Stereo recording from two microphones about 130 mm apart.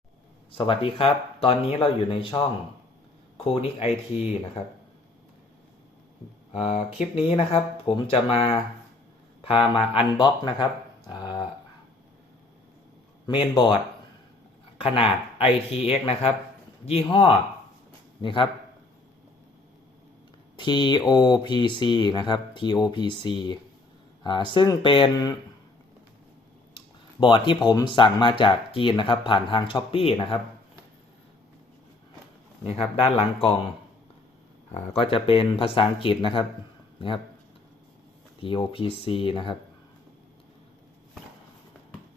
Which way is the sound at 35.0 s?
45° left (ahead or behind).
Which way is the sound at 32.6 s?
50° left (ahead or behind).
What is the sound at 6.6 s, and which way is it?
Speech, 55° left (ahead or behind).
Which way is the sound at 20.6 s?
35° left (ahead or behind).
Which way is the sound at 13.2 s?
35° left (ahead or behind).